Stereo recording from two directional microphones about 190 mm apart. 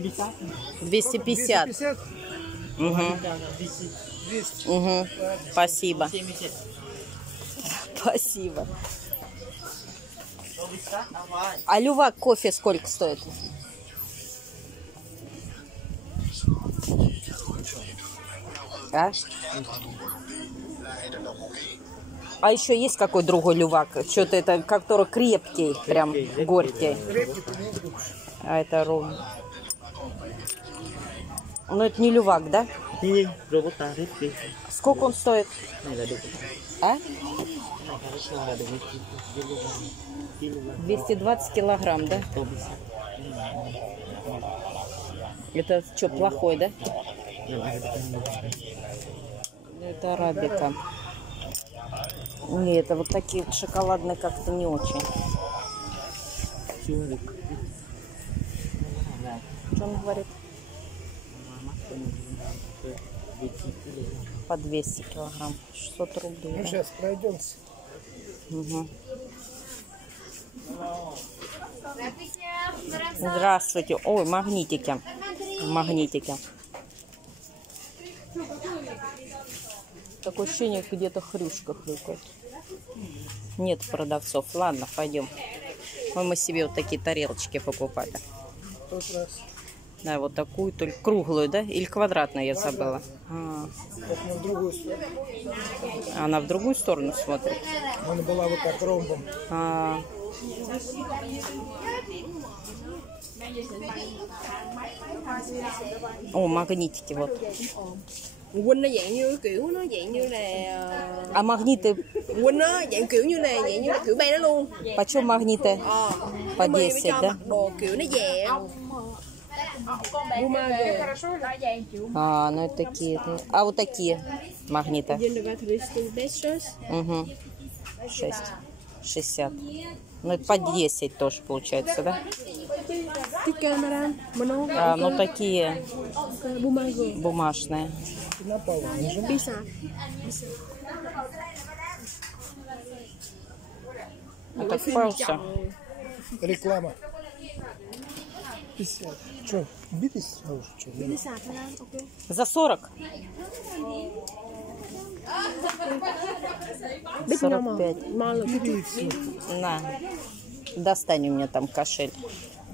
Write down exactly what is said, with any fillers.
двести пятьдесят. Угу. Угу. Спасибо. Спасибо. А лювак кофе сколько стоит? А? А еще есть какой другой лювак? Что-то это, который крепкий, прям горький. А это ром. Ну это не лювак, да? Сколько он стоит? А? двести двадцать килограмм, да? Это что, плохой, да? Это арабика. Нет, это вот такие шоколадные как-то не очень. Что он говорит? По двести килограмм, шестьсот рублей. Ну, да? Сейчас пройдемся. Угу. Здравствуйте. Ой, магнитики. Магнитики. Такое ощущение, где-то хрюшка хрюкает. Нет продавцов. Ладно, пойдем. Мы себе вот такие тарелочки покупали. Да, вот такую, только круглую, да? Или квадратную, я забыла. А. Она в другую сторону. Она в другую сторону смотрит? Она была вот так ромбом. А. О, магнитики вот. Quỳnh nó dạng như kiểu nó dạng như là а магниты Quỳnh nó dạng kiểu như này, dạng như kiểu bay nó luôn. Почем магниты? Ờ. По десять, да? Đồ kiểu nó dè. А, ну это такие. А вот такие магниты. Угу. шесть. шестьдесят. Ну это по десять тоже получается, да? А, ну такие бумажные. Это пауза. Реклама. Что, битись? За сорок? сорок пять. На, достань у меня там кошель.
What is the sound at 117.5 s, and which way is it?
Speech, 40° right (ahead or behind).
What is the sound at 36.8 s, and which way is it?
Speech, 20° right (ahead or behind).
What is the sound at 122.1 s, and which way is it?
Speech, 20° right (ahead or behind).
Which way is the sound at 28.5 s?
5° left (ahead or behind).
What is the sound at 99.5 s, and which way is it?
Speech, 15° right (ahead or behind).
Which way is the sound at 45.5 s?
40° right (ahead or behind).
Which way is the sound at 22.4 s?
20° left (ahead or behind).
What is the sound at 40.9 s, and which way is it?
Speech, 40° right (ahead or behind).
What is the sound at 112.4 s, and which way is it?
Speech, 45° right (ahead or behind).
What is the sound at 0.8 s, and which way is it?
Speech, 5° right (ahead or behind).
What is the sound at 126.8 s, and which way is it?
Speech, 5° right (ahead or behind).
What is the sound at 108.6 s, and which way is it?
Speech, 50° right (ahead or behind).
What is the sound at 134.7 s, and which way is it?
Speech, 5° left (ahead or behind).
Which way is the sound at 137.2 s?
Centre (ahead or behind).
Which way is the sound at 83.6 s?
Centre (ahead or behind).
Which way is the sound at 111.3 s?
15° right (ahead or behind).